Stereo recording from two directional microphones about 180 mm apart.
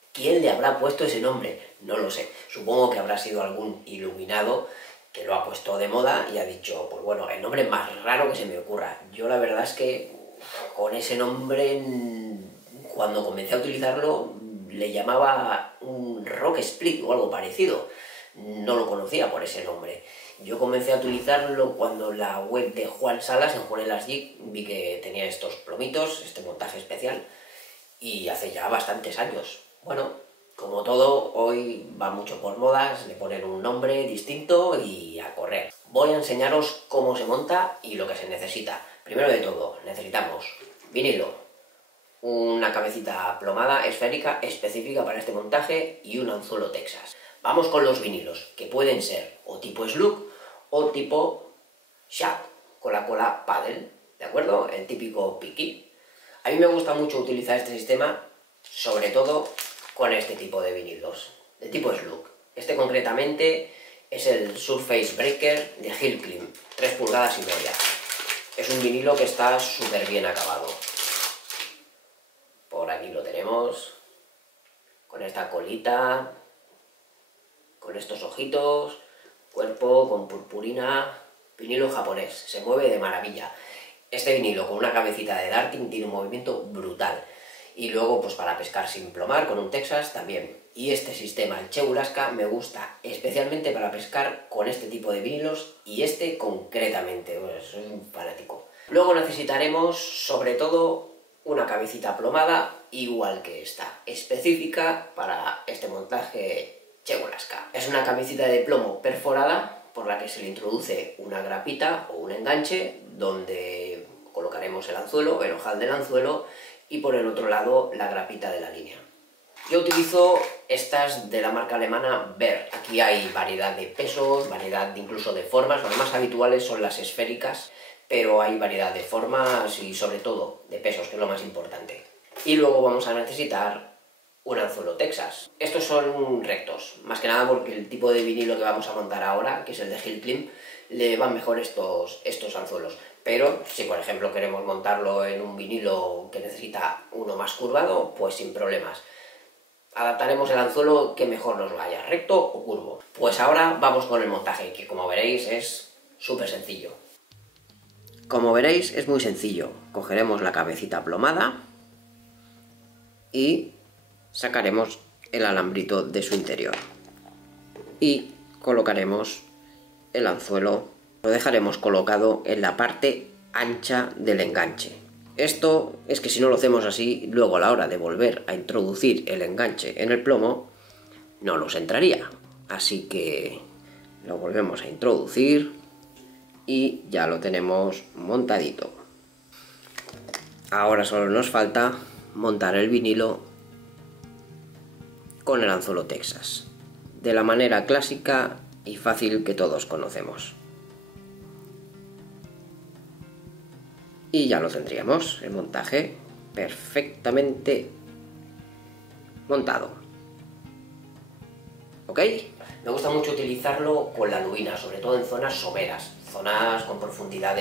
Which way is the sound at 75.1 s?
5° left (ahead or behind).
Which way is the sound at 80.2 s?
20° left (ahead or behind).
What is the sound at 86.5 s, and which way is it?
Speech, 15° left (ahead or behind).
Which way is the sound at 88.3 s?
10° left (ahead or behind).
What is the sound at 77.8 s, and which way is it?
Speech, 5° left (ahead or behind).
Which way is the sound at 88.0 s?
25° left (ahead or behind).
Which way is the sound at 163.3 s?
Centre (ahead or behind).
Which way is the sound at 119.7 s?
5° left (ahead or behind).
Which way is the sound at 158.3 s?
5° left (ahead or behind).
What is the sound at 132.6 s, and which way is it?
Speech, 15° left (ahead or behind).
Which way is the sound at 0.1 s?
5° left (ahead or behind).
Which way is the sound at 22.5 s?
5° left (ahead or behind).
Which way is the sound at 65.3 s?
10° left (ahead or behind).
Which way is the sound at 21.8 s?
15° left (ahead or behind).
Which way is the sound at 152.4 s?
20° left (ahead or behind).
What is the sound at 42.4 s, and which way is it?
Speech, 5° left (ahead or behind).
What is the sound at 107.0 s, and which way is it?
Speech, 5° left (ahead or behind).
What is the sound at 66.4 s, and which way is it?
Typewriter, 10° left (ahead or behind).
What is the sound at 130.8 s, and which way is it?
Speech, 10° left (ahead or behind).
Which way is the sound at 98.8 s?
5° left (ahead or behind).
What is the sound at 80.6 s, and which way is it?
Speech, 5° left (ahead or behind).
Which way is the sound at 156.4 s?
5° left (ahead or behind).